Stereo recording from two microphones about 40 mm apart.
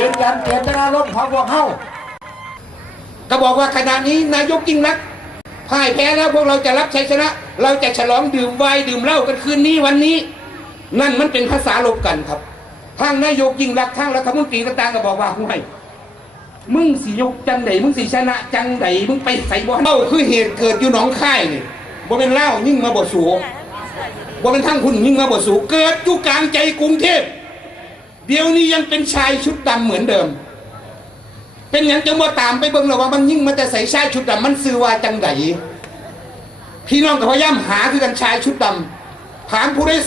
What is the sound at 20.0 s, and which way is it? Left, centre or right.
A man's voice, centre.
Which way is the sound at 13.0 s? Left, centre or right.
Left.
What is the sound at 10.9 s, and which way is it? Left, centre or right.
A woman's voice, centre.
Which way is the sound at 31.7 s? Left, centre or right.
Centre.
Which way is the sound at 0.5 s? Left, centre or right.
Left.